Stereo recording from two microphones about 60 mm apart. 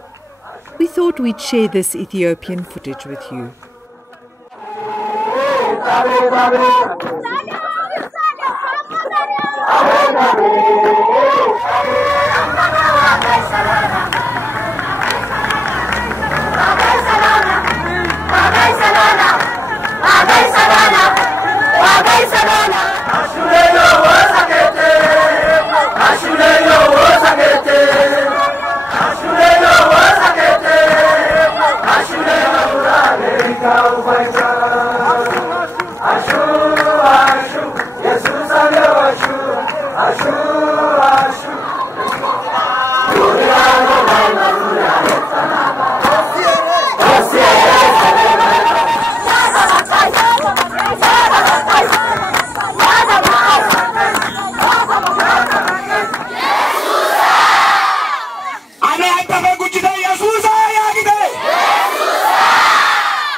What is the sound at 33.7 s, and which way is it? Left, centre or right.
Chant, centre.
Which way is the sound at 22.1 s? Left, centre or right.
Centre.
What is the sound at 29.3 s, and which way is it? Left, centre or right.
Chant, centre.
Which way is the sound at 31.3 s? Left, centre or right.
Centre.